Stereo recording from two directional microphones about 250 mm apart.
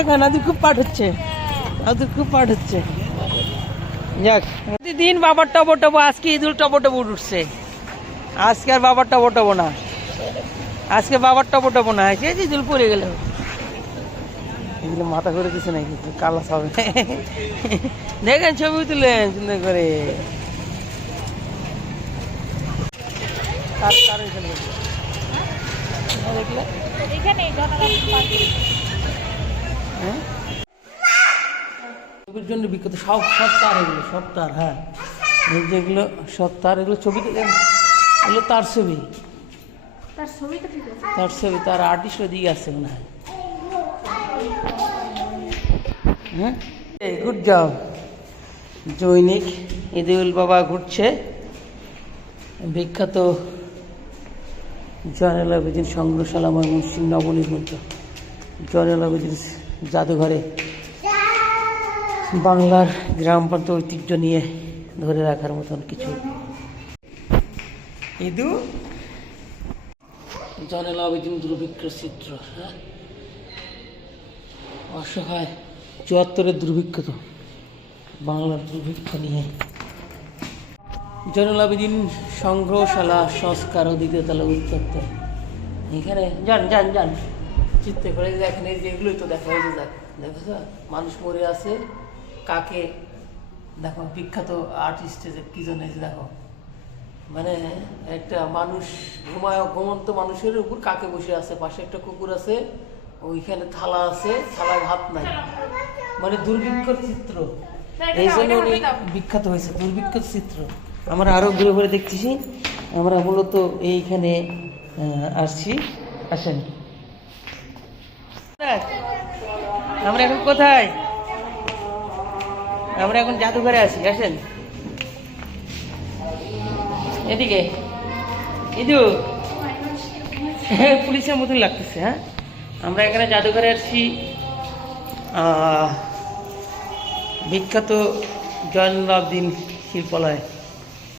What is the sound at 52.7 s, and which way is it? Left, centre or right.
A man's voice, centre.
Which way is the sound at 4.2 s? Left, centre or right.
Left.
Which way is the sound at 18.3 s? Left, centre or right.
Centre.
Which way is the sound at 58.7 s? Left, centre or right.
Centre.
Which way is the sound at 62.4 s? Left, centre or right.
Centre.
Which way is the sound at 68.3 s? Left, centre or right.
Centre.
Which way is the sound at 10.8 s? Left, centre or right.
Centre.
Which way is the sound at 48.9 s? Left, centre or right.
Centre.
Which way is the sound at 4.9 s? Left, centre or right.
Centre.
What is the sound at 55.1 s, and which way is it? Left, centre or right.
A man's voice, centre.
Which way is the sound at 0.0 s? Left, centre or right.
Left.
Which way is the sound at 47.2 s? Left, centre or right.
Centre.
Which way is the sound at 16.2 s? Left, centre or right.
Centre.